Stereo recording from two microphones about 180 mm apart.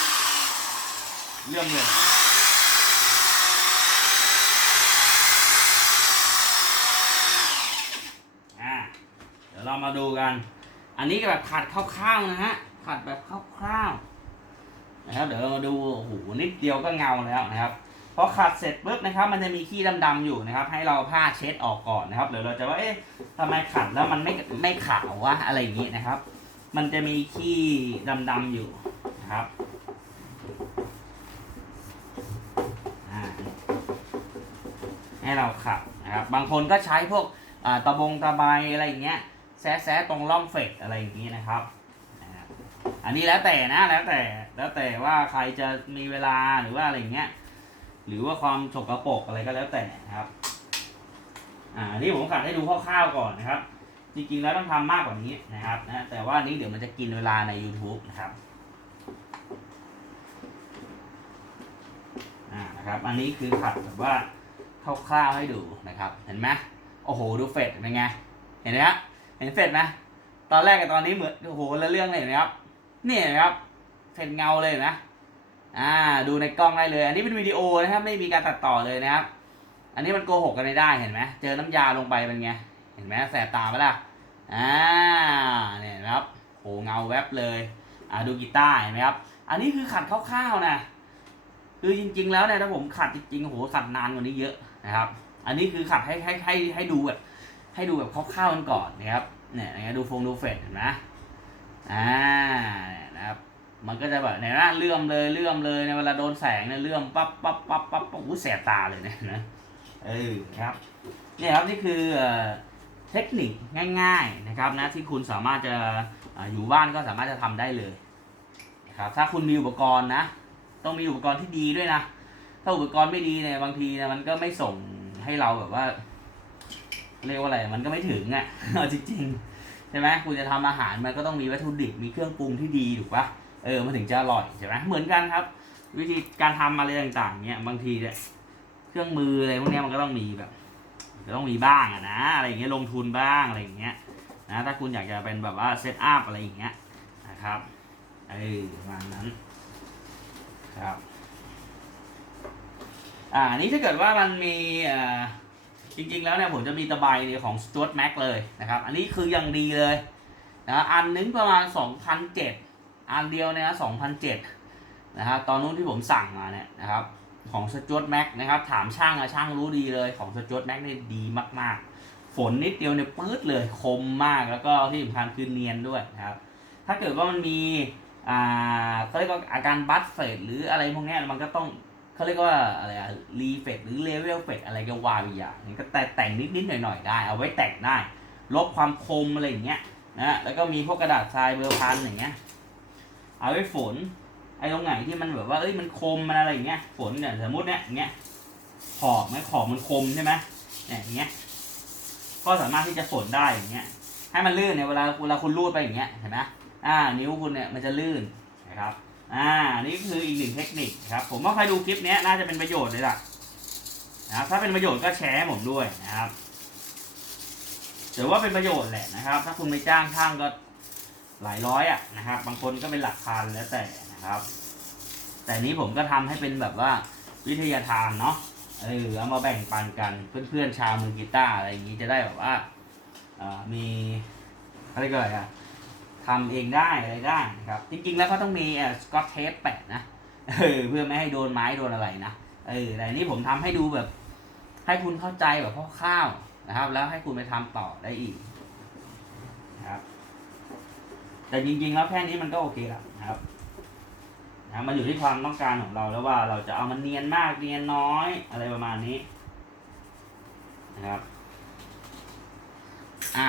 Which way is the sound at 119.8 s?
15° right (ahead or behind).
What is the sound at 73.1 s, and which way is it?
Speech, 20° right (ahead or behind).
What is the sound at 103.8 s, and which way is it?
Speech, 15° right (ahead or behind).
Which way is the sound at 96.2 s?
20° right (ahead or behind).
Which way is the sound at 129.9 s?
15° right (ahead or behind).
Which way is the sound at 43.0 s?
20° right (ahead or behind).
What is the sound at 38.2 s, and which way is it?
Speech, 15° right (ahead or behind).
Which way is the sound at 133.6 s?
20° right (ahead or behind).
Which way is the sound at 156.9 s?
20° right (ahead or behind).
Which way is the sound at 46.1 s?
15° right (ahead or behind).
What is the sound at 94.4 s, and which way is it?
Speech, 20° right (ahead or behind).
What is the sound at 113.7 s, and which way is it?
Speech, 15° right (ahead or behind).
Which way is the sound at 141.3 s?
10° right (ahead or behind).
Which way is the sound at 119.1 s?
15° right (ahead or behind).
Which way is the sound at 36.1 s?
10° right (ahead or behind).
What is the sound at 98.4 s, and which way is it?
Speech, 15° right (ahead or behind).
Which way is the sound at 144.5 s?
10° right (ahead or behind).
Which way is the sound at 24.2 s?
20° right (ahead or behind).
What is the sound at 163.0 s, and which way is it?
Speech, 20° right (ahead or behind).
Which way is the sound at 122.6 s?
10° right (ahead or behind).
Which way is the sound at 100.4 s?
15° right (ahead or behind).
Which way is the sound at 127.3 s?
15° right (ahead or behind).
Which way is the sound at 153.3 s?
15° right (ahead or behind).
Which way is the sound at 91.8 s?
20° right (ahead or behind).